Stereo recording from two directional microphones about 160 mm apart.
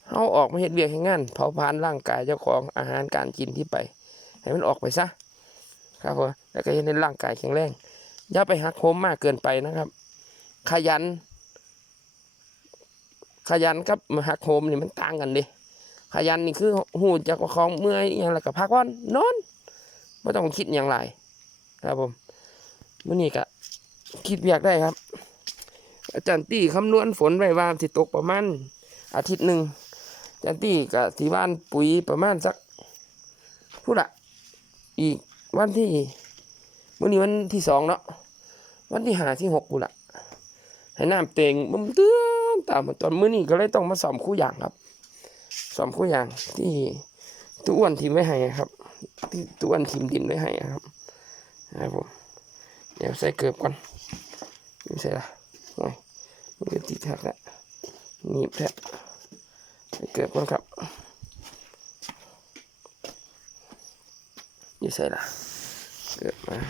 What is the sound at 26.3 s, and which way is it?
Speech, 10° right (ahead or behind).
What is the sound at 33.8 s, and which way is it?
Speech, 20° left (ahead or behind).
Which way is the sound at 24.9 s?
30° left (ahead or behind).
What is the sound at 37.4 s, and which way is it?
Speech, 50° left (ahead or behind).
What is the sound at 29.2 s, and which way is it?
Speech, 35° left (ahead or behind).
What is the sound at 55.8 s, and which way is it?
Speech, 10° left (ahead or behind).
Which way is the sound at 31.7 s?
40° left (ahead or behind).